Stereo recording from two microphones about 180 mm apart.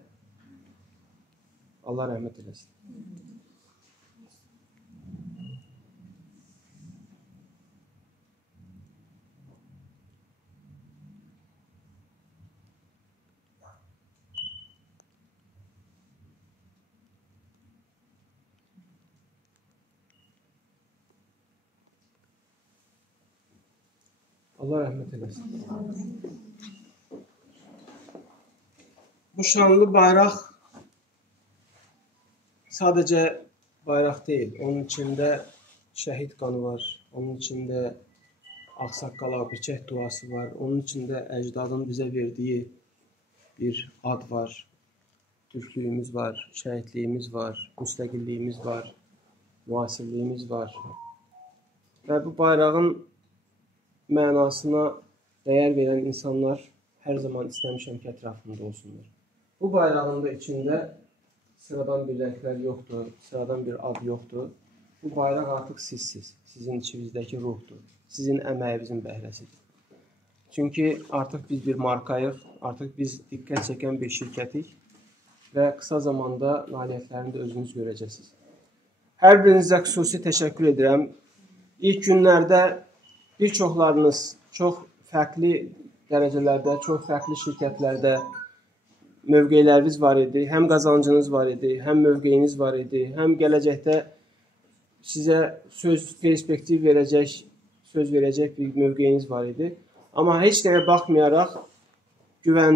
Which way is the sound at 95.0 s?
30° right (ahead or behind).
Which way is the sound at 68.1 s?
20° right (ahead or behind).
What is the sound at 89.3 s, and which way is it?
Speech, 25° right (ahead or behind).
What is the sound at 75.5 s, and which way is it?
Speech, 25° right (ahead or behind).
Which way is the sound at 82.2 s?
20° right (ahead or behind).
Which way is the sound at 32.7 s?
50° left (ahead or behind).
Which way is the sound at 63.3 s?
60° right (ahead or behind).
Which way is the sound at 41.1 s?
55° left (ahead or behind).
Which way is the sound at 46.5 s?
5° left (ahead or behind).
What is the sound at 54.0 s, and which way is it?
Speech, 25° right (ahead or behind).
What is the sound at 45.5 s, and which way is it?
Speech, 20° left (ahead or behind).